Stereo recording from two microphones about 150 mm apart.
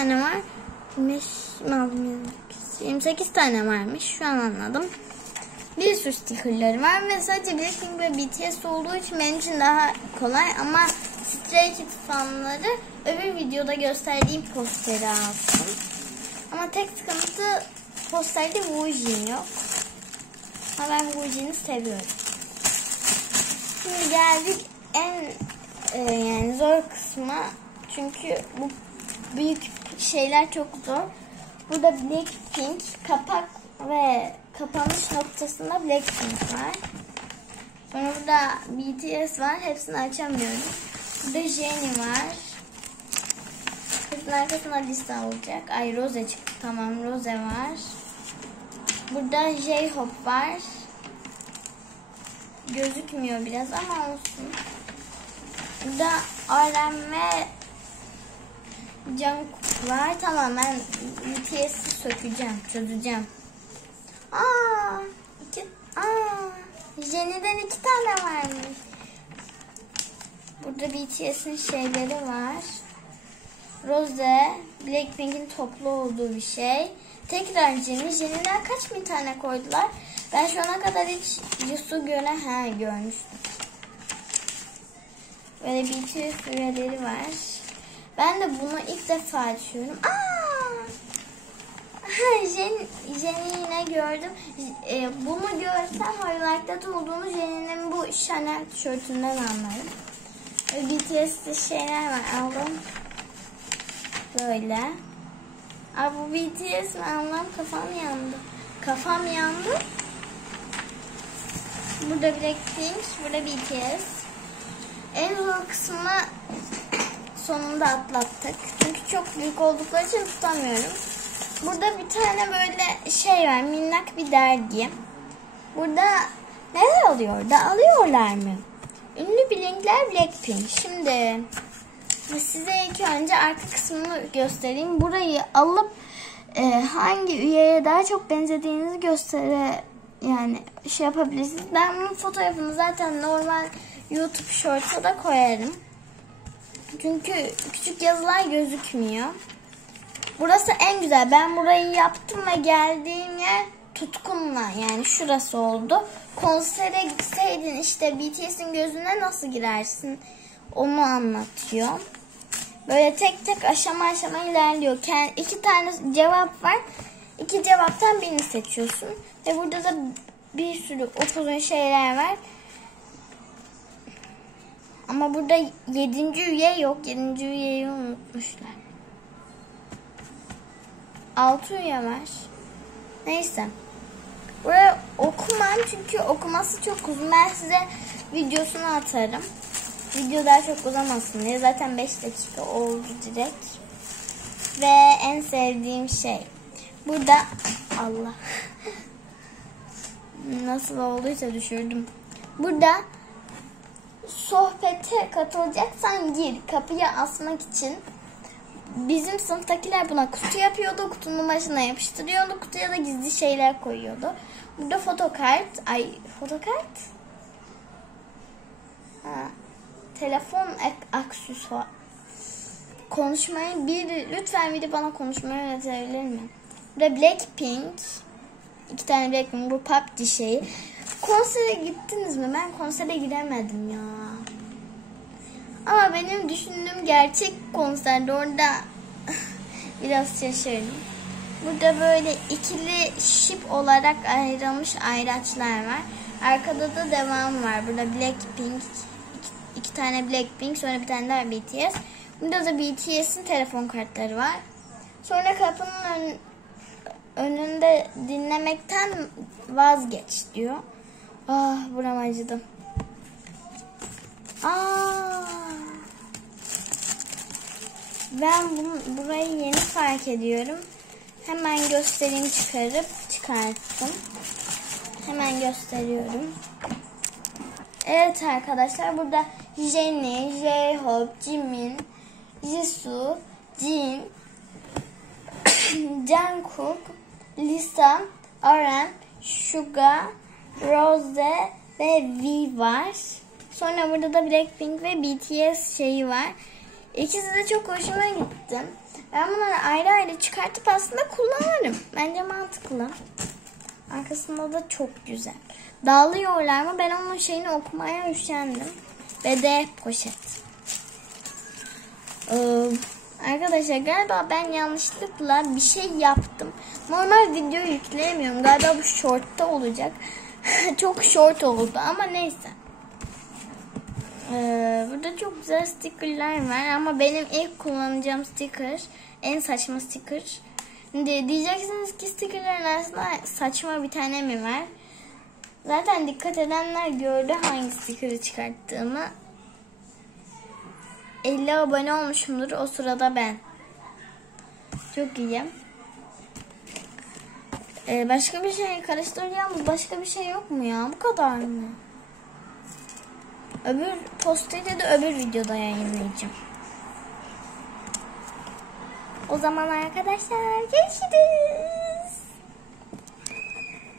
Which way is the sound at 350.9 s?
15° left (ahead or behind).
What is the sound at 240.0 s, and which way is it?
A woman's voice, centre (ahead or behind).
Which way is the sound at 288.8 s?
10° left (ahead or behind).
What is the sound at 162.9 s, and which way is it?
Speech, 15° left (ahead or behind).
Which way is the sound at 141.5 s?
20° left (ahead or behind).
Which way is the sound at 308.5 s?
15° left (ahead or behind).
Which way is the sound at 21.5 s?
10° left (ahead or behind).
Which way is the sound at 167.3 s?
15° left (ahead or behind).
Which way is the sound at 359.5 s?
10° left (ahead or behind).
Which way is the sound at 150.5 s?
20° left (ahead or behind).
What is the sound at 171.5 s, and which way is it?
Speech, 10° left (ahead or behind).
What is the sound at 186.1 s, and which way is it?
A woman's voice, 15° left (ahead or behind).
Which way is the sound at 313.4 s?
10° left (ahead or behind).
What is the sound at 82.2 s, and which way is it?
A child's voice, 10° left (ahead or behind).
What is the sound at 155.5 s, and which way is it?
A woman's voice, centre (ahead or behind).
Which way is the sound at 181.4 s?
15° left (ahead or behind).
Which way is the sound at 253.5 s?
15° left (ahead or behind).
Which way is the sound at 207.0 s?
20° left (ahead or behind).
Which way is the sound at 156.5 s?
20° left (ahead or behind).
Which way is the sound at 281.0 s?
15° left (ahead or behind).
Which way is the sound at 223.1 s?
15° left (ahead or behind).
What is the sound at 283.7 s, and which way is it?
A woman's voice, 30° right (ahead or behind).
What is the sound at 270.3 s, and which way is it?
Child singing, 10° left (ahead or behind).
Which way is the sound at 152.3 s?
15° left (ahead or behind).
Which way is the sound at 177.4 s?
5° left (ahead or behind).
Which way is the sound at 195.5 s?
10° left (ahead or behind).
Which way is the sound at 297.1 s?
10° left (ahead or behind).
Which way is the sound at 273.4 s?
20° left (ahead or behind).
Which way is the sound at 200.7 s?
15° left (ahead or behind).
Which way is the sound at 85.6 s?
10° left (ahead or behind).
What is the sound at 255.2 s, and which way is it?
Child singing, 15° left (ahead or behind).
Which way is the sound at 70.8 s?
10° left (ahead or behind).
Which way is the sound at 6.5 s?
15° left (ahead or behind).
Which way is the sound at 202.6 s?
25° left (ahead or behind).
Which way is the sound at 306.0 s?
15° left (ahead or behind).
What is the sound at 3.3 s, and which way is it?
A woman's voice, 5° left (ahead or behind).